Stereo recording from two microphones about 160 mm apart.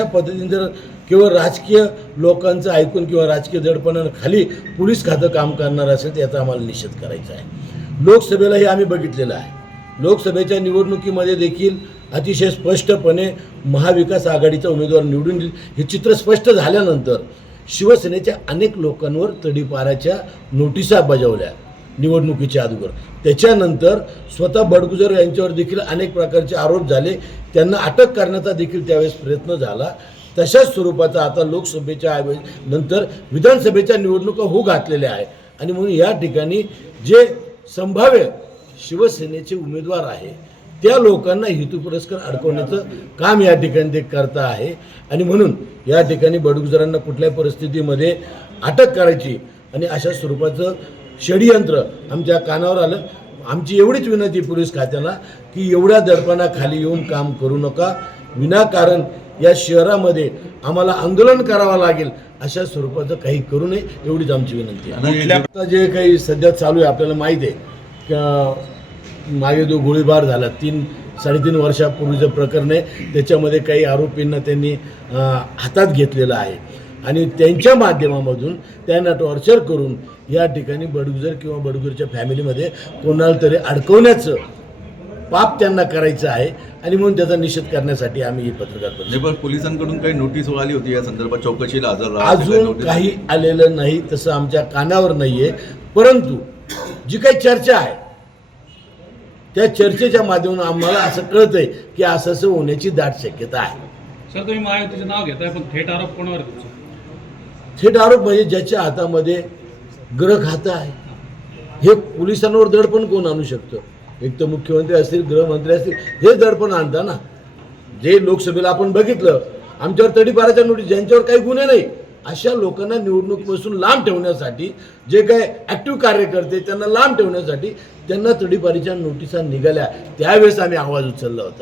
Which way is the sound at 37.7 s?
5° left (ahead or behind).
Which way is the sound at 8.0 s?
5° left (ahead or behind).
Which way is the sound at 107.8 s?
5° left (ahead or behind).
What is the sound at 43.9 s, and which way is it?
A man's voice, 5° left (ahead or behind).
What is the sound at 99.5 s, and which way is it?
A man's voice, 5° left (ahead or behind).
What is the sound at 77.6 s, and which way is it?
A man's voice, 10° left (ahead or behind).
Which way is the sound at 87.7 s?
10° left (ahead or behind).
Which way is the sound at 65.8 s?
5° left (ahead or behind).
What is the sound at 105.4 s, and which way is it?
A man's voice, 90° left.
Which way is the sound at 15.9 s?
5° left (ahead or behind).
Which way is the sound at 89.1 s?
50° left (ahead or behind).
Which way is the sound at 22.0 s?
5° left (ahead or behind).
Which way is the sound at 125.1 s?
5° left (ahead or behind).